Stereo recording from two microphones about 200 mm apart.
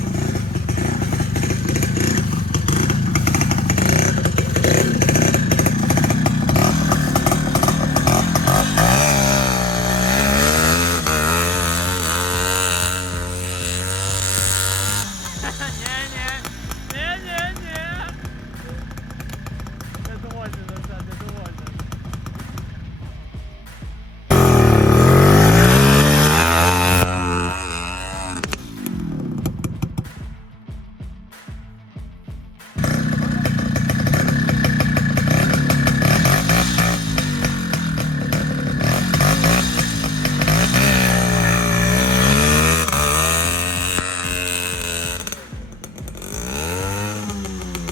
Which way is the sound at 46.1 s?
15° left (ahead or behind).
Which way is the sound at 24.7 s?
15° left (ahead or behind).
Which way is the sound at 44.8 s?
10° left (ahead or behind).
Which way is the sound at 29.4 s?
15° left (ahead or behind).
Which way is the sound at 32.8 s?
25° left (ahead or behind).